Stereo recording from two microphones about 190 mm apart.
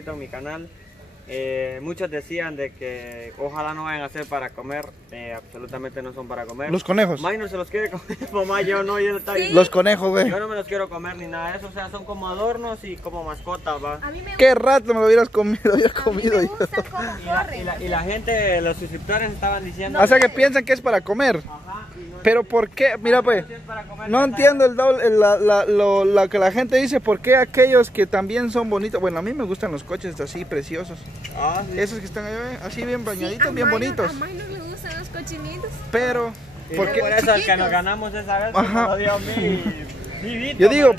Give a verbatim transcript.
en mi canal. Eh, muchos decían de que ojalá no vayan a ser para comer, eh, absolutamente no son para comer. Los conejos. May no se los quiere comer, mamá, yo no, yo no ¿Sí? Los conejos, güey. Yo no me los quiero comer ni nada de eso, o sea, son como adornos y como mascotas, va. A mí me Qué rato me lo hubieras comido, hubiera comido a mí me gusta cómo y, la, y, la, y la gente, los suscriptores estaban diciendo... No, o sea, que piensan que es para comer. Ajá. No Pero ¿por qué? Mira pues, no entiendo el doble, la, la, lo, lo que la gente dice, ¿por qué aquellos que también son bonitos? Bueno, a mí me gustan los coches así, preciosos. Ah, sí. Esos que están así bien bañaditos, sí, bien May bonitos. No, a mí no me gustan los cochinitos. Pero, ¿por qué? Por eso el que nos ganamos esa vez, ajá. Dios mío, vivito, yo digo,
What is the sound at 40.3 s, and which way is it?
A man's voice, 5° left (ahead or behind).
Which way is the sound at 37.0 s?
50° left (ahead or behind).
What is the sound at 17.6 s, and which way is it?
Speech, 30° left (ahead or behind).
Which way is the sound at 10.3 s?
Centre (ahead or behind).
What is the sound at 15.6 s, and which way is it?
Speech, 25° left (ahead or behind).